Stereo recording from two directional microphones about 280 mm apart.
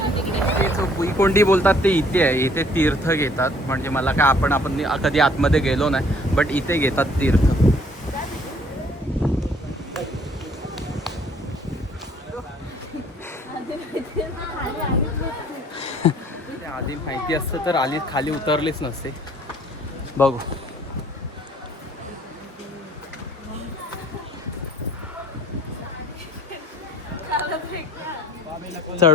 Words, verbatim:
भुईकोंडी बोलतात ते इथे आहे. इथे तीर्थ घेतात. म्हणजे मला काय आपण आपण कधी आतमध्ये गेलो नाही, बट इथे घेतात तीर्थ. आधी माहिती असतं तर आली खाली उतरलीच नसते. बघू चढ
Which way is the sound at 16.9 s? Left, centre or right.
Centre.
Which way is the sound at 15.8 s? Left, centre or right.
Left.